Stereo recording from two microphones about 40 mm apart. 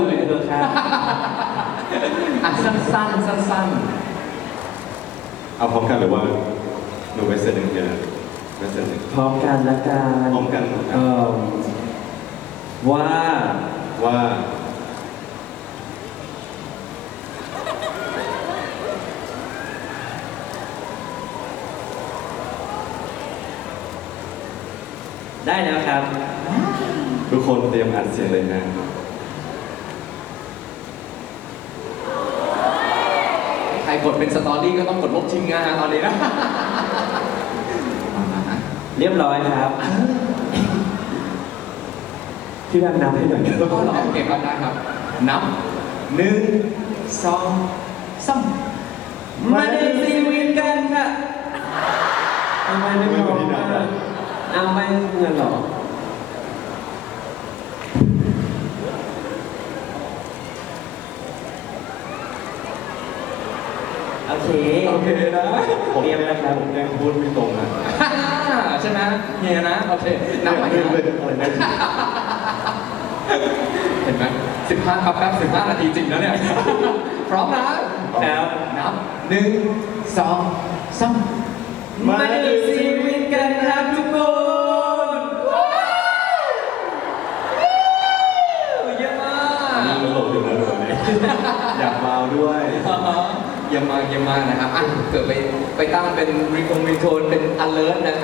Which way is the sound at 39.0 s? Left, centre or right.
Right.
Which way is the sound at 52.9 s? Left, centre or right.
Right.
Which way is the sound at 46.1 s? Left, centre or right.
Right.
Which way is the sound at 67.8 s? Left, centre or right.
Right.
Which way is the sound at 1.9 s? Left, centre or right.
Right.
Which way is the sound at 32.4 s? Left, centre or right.
Centre.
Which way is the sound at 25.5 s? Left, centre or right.
Right.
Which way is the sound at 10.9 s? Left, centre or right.
Right.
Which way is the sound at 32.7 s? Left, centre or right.
Left.